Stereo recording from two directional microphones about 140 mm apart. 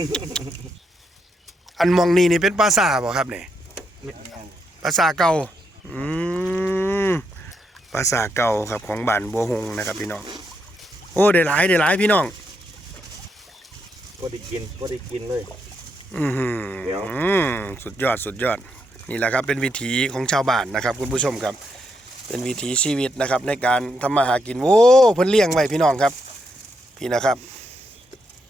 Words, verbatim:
อันมองนี่นี่เป็นปราสาทบ่ครับเนี่ยปราสาทเก่าอืมปราสาทเก่าครับของบ้านบัวหงนะครับพี่น้องโอ้ได้หลายได้หลายพี่น้องก็ได้กินก็ได้กินเลยอืมสุดยอดสุดยอดนี่แหละครับเป็นวิถีของชาวบ้านนะครับคุณผู้ชมครับเป็นวิถีชีวิตนะครับในการทำมาหากินโอ้เพิ่นเลี้ยงไว้พี่น้องครับพี่นะครับ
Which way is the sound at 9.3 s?
Centre (ahead or behind).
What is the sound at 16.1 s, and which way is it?
Speech, 15° left (ahead or behind).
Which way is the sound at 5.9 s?
10° left (ahead or behind).